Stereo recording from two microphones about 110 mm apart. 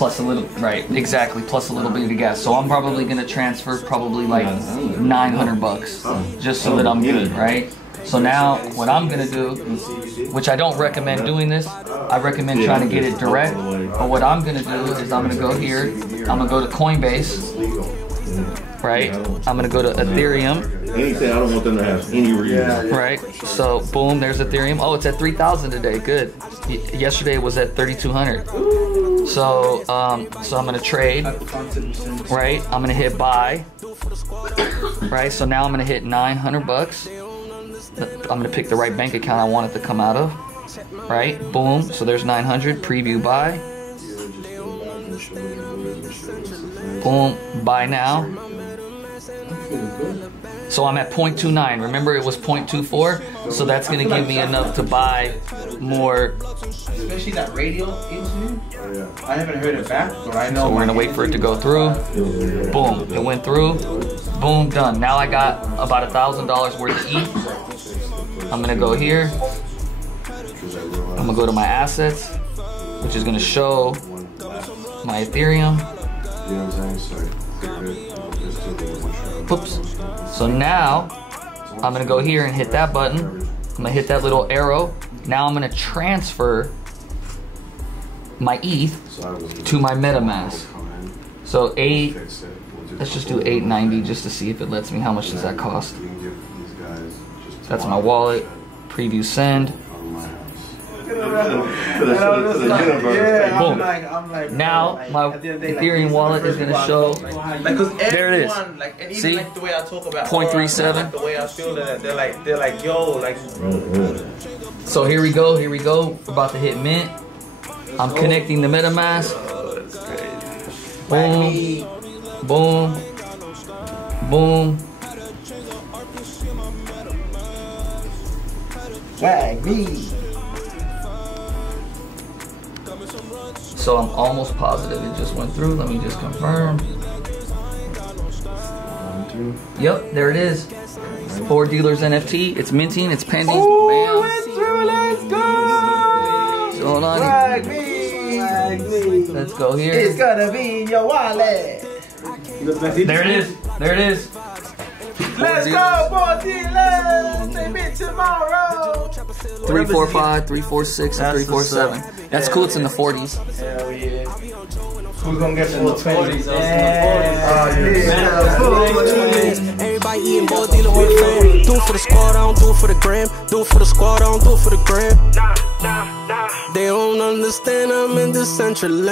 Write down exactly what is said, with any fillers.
Plus a little, right, exactly, plus a little bit of gas. So I'm probably gonna transfer probably like nine hundred bucks, just so that I'm good, right? So now what I'm gonna do, which I don't recommend doing this, I recommend trying to get it direct, but what I'm gonna do is I'm gonna go here, I'm gonna go to Coinbase, right? I'm gonna go to Ethereum. And he said I don't want them to have any reason. Right, so boom, there's Ethereum. Oh, it's at three thousand today, good. Y yesterday it was at thirty-two hundred. So, um, so I'm gonna trade, right? I'm gonna hit buy, right? So now I'm gonna hit nine hundred bucks. I'm gonna pick the right bank account I want it to come out of, right? Boom, so there's nine hundred, preview buy. Boom, buy now. So I'm at zero point two nine. Remember it was zero point two four? So that's gonna give me enough to buy more. Especially that radial engine. I haven't heard it back, but I know. So we're gonna wait for it to go through. Boom, it went through. Boom, done. Now I got about a thousand dollars worth of E T H. I'm gonna go here. I'm gonna go to my assets, which is gonna show my Ethereum. Oops. So now I'm gonna go here and hit that button. I'm gonna hit that little arrow. Now I'm gonna transfer my E T H to my MetaMask. So eight, let's just do eight ninety just to see if it lets me. How much does that cost? That's my wallet. Preview send. Boom. Now my Ethereum wallet is gonna show. There it is. See, zero point three seven. They're like, they're like, yo, like. So here we go. Here we go. We're about to hit mint. I'm connecting the MetaMask. Boom. Boom. Boom. Swag me. So I'm almost positive it just went through. Let me just confirm. Yep, there it is. Four Dealers N F T. It's minting. It's pending. Oh, bam. Went through. Let's go. What's going on? Swag me. Swag me. Let's go here. It's gonna be in your wallet. There it is. There it is. Let's go, four dealers. They meet tomorrow. Three four five, three four six, and three four seven. That's cool. It's in the forties. Hell yeah. Who's gonna get four twenties? Yeah. Everybody eating ball dealer with a fan. Do it for the squad, I don't do it for the gram. Do it for the squad, I don't do it for the gram. They don't understand I'm in the central.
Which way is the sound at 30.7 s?
15° right (ahead or behind).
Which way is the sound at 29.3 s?
15° right (ahead or behind).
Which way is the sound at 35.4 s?
25° left (ahead or behind).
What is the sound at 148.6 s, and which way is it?
Music, 30° left (ahead or behind).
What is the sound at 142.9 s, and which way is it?
Speech, 30° right (ahead or behind).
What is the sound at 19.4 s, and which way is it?
Speech, 30° left (ahead or behind).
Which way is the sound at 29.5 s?
Centre (ahead or behind).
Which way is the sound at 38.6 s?
30° left (ahead or behind).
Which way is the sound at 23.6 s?
30° left (ahead or behind).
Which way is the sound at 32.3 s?
30° left (ahead or behind).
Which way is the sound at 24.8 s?
20° right (ahead or behind).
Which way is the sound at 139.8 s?
Centre (ahead or behind).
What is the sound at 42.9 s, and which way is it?
Speech, 25° left (ahead or behind).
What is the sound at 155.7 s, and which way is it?
Speech, 15° right (ahead or behind).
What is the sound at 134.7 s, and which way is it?
Speech, centre (ahead or behind).